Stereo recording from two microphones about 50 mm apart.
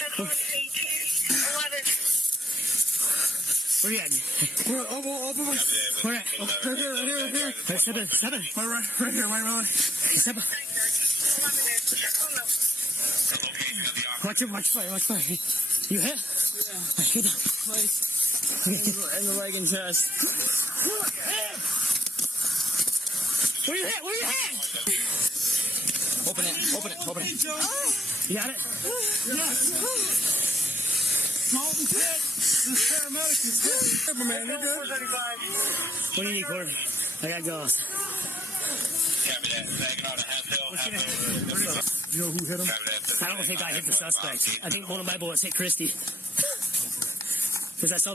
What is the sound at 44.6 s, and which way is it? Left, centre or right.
Speech, right.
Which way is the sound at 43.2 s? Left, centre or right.
Right.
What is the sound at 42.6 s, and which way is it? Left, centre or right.
Speech, right.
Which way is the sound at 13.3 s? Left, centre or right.
Right.